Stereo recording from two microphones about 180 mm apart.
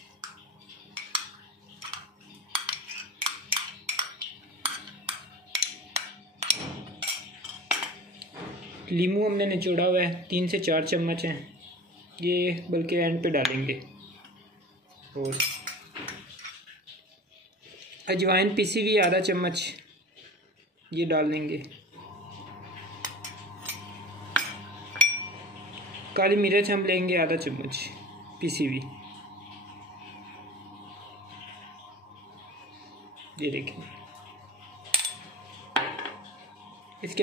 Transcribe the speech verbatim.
लीमू हमने निचोड़ा हुआ है, तीन से चार चम्मच हैं, ये बल्कि एंड पे डालेंगे। और अजवाइन पिसी हुई आधा चम्मच ये डाल देंगे। काली मिर्च हम लेंगे आधा चम्मच पिसी हुई, ये देखें।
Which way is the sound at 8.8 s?
60° right (ahead or behind).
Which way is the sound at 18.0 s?
65° right (ahead or behind).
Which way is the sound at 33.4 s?
60° right (ahead or behind).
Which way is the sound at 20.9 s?
70° right (ahead or behind).